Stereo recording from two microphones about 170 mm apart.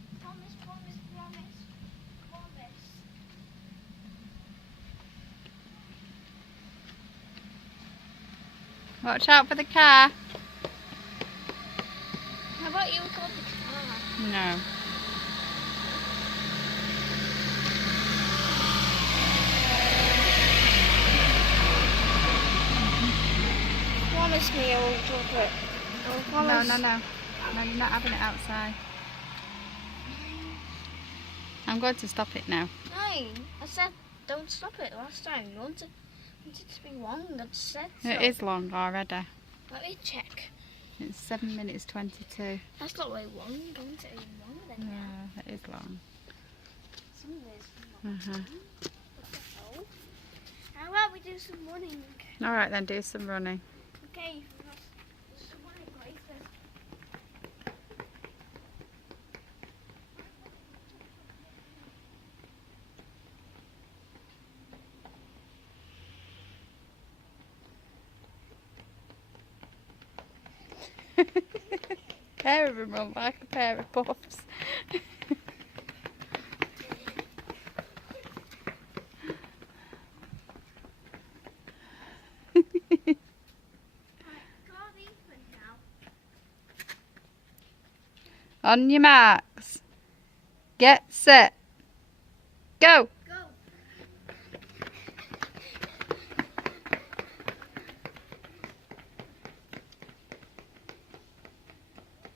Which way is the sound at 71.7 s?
20° right (ahead or behind).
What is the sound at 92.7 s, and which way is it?
A woman's voice, 5° left (ahead or behind).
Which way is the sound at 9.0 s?
5° left (ahead or behind).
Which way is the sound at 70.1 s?
20° right (ahead or behind).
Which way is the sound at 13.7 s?
25° right (ahead or behind).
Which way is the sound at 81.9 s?
Centre (ahead or behind).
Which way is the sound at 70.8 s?
15° left (ahead or behind).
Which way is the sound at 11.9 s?
25° right (ahead or behind).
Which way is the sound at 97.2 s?
10° right (ahead or behind).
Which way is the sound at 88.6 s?
Centre (ahead or behind).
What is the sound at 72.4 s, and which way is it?
A woman's voice, 15° left (ahead or behind).